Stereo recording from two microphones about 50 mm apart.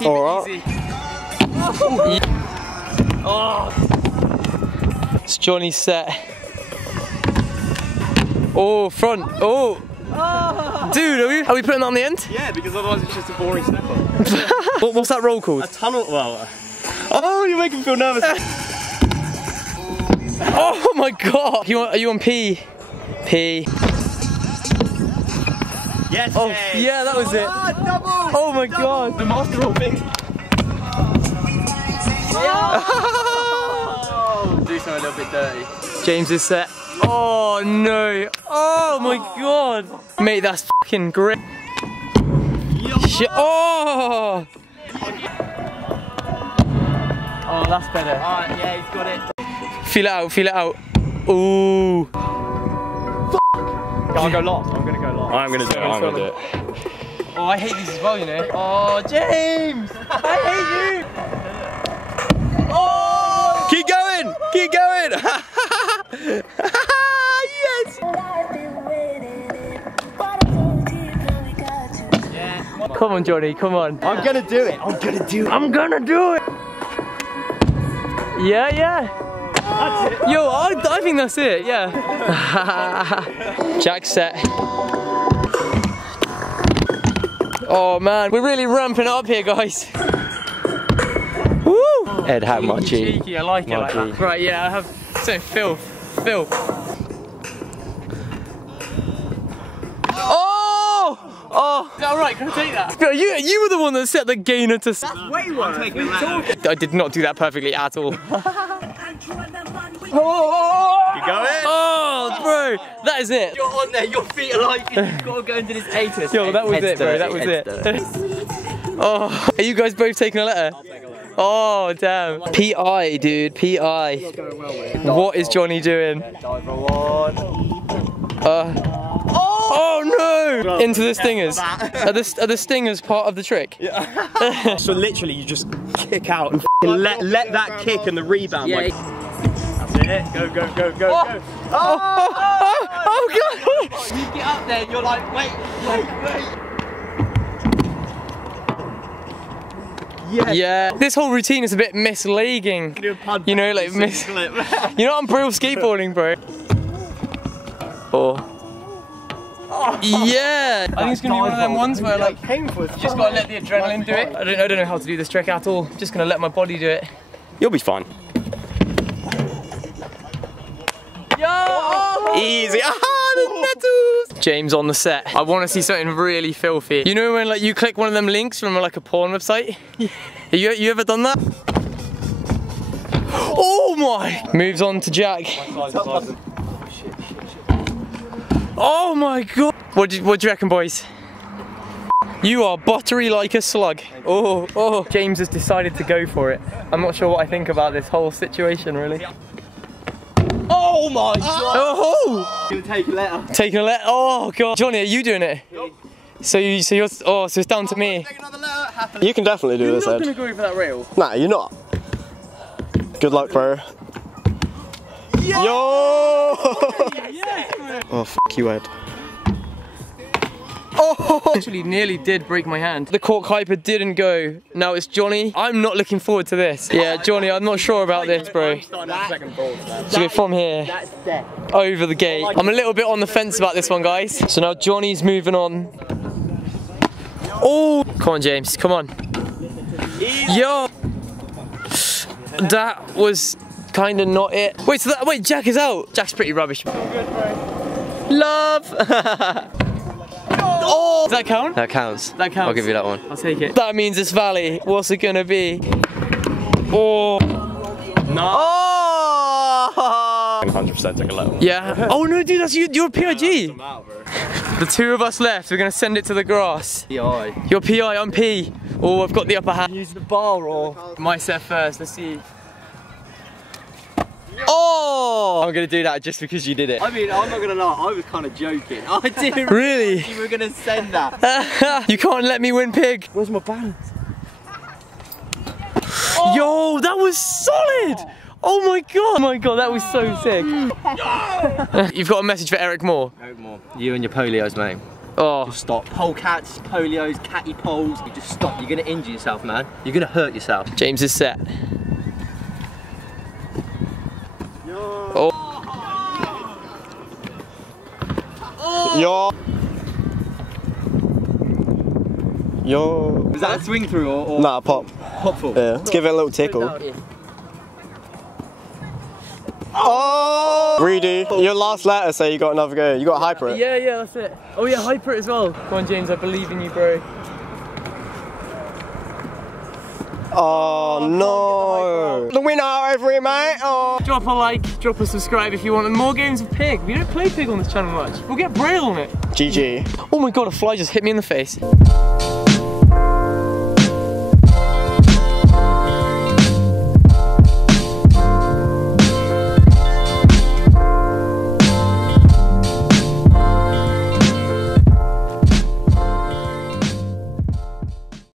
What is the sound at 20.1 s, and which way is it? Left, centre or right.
Music, centre.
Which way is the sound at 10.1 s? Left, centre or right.
Right.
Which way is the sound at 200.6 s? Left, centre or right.
Centre.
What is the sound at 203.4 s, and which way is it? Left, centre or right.
Speech, centre.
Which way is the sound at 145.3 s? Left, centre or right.
Centre.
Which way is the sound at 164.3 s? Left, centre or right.
Centre.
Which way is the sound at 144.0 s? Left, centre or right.
Centre.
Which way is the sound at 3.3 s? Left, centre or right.
Right.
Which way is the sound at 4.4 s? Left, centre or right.
Centre.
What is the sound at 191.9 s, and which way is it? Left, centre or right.
Speech, centre.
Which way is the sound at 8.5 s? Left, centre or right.
Centre.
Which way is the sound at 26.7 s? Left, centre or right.
Right.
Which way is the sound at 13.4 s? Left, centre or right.
Left.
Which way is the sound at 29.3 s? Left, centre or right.
Centre.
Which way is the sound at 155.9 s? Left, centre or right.
Centre.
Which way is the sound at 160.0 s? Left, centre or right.
Centre.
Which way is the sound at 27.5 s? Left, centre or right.
Right.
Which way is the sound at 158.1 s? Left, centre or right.
Centre.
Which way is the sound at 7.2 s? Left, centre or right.
Centre.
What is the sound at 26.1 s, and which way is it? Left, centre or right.
Speech, right.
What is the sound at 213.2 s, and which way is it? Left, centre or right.
Speech, centre.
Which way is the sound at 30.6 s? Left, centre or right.
Right.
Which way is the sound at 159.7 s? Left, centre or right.
Left.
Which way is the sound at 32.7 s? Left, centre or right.
Centre.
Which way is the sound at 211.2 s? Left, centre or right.
Centre.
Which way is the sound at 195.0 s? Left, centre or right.
Right.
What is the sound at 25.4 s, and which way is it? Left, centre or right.
Music, left.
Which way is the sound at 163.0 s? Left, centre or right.
Centre.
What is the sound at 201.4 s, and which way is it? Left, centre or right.
Speech, centre.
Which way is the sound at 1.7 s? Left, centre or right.
Centre.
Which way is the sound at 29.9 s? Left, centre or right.
Centre.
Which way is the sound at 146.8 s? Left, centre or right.
Centre.